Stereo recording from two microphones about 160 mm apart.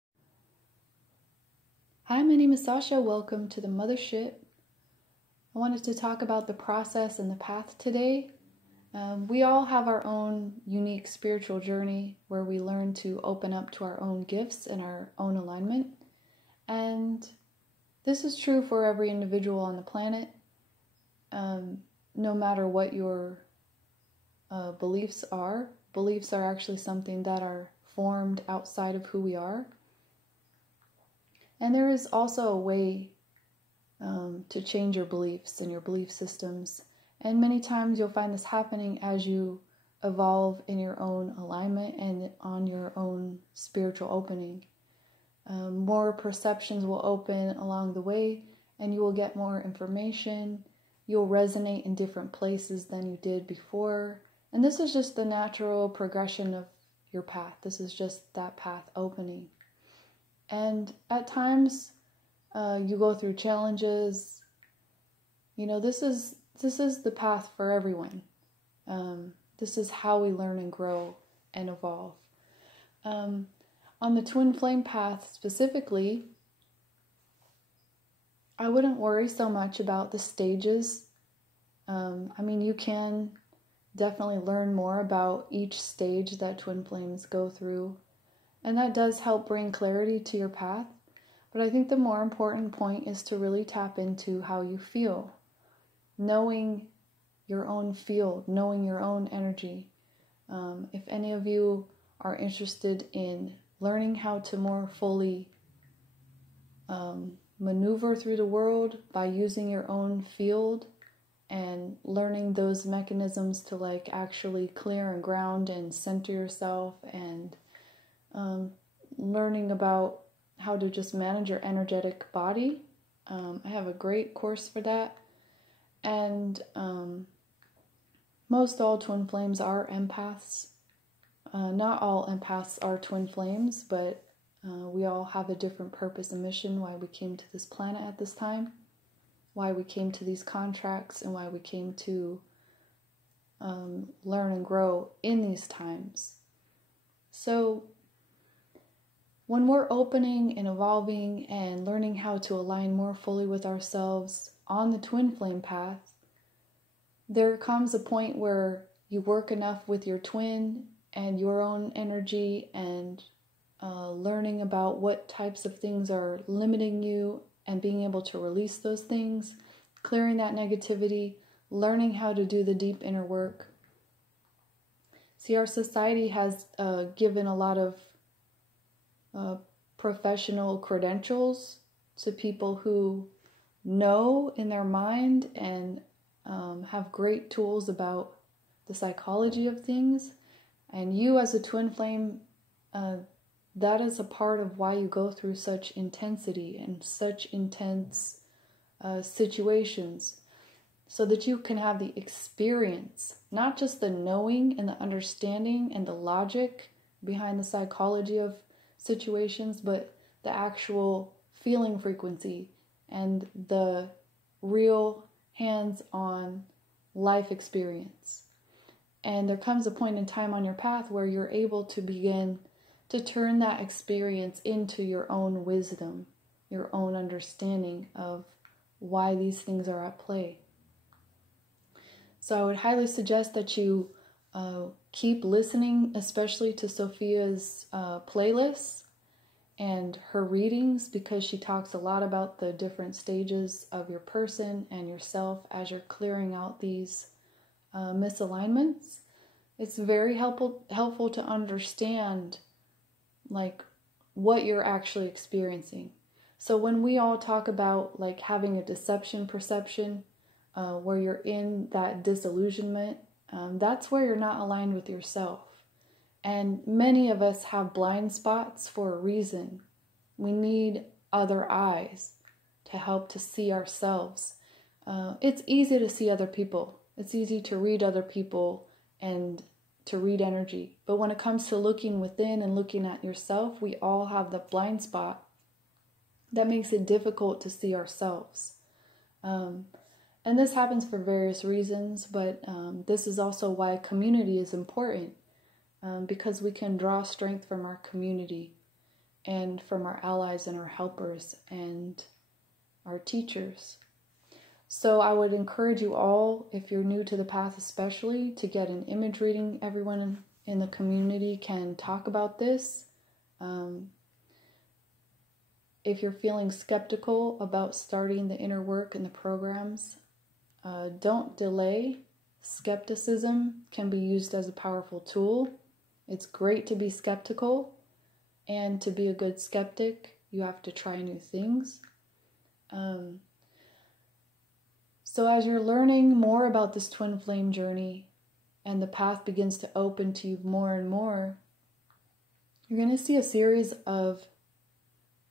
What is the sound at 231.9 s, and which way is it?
A woman's voice, 30° right (ahead or behind).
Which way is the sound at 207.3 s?
30° right (ahead or behind).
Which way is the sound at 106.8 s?
30° right (ahead or behind).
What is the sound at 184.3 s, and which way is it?
Speech, 35° right (ahead or behind).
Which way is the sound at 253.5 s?
30° right (ahead or behind).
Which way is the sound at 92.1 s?
25° right (ahead or behind).